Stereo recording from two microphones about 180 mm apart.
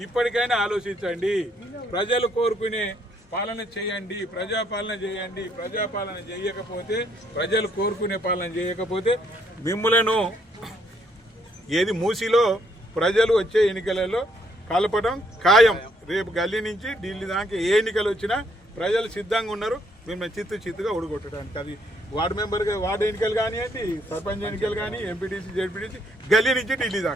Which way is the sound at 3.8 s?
80° left.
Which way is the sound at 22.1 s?
25° left (ahead or behind).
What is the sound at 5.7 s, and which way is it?
Speech, 45° left (ahead or behind).